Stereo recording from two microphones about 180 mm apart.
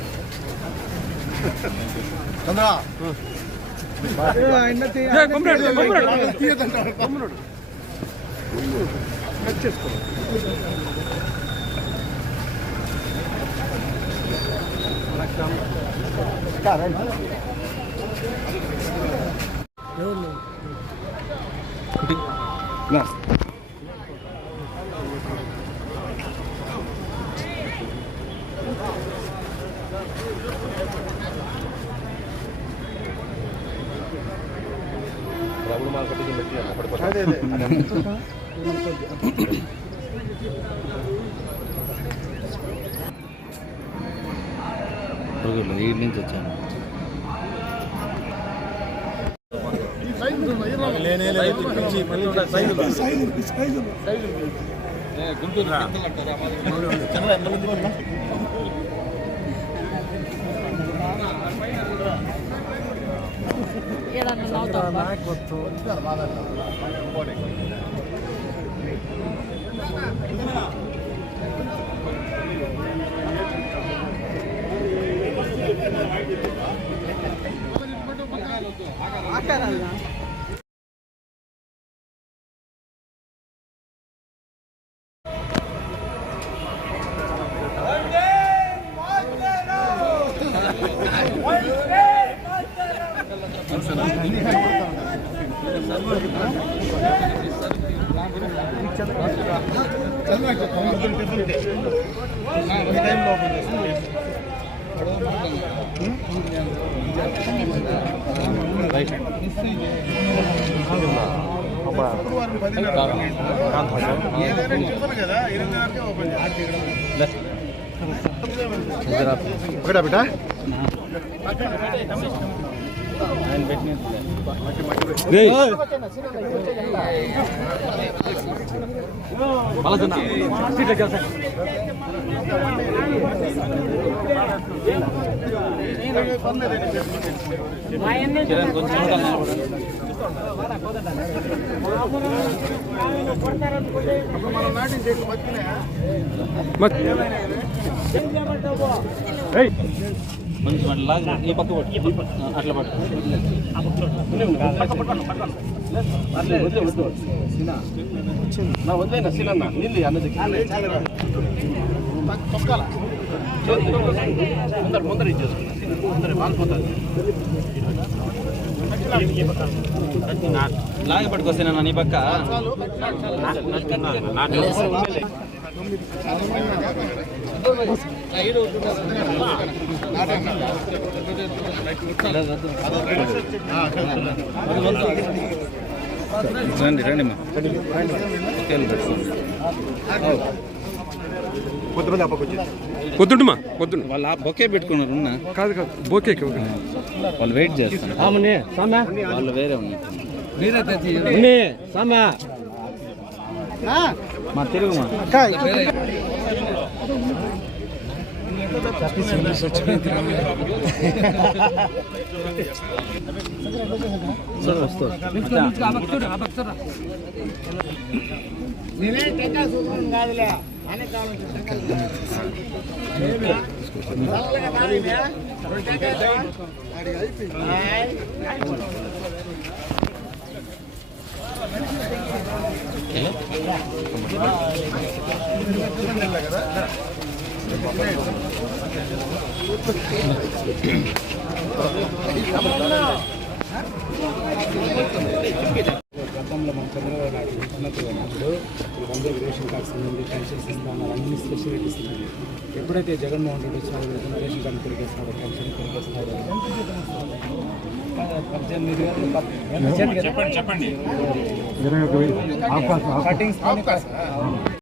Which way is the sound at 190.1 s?
60° left (ahead or behind).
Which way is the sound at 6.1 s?
50° left (ahead or behind).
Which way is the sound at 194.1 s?
50° left (ahead or behind).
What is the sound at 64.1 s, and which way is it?
Speech, 30° left (ahead or behind).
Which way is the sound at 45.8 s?
40° left (ahead or behind).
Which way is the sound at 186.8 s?
80° left.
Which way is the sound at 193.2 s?
Centre (ahead or behind).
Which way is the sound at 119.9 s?
Centre (ahead or behind).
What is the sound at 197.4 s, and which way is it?
Speech, 60° left (ahead or behind).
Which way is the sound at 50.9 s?
30° right (ahead or behind).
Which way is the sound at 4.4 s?
80° right.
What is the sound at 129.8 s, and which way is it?
A man's voice, 25° right (ahead or behind).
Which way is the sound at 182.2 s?
80° left.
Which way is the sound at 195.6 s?
5° left (ahead or behind).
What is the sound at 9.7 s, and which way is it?
Speech, 10° right (ahead or behind).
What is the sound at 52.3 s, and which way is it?
A man's voice, 15° left (ahead or behind).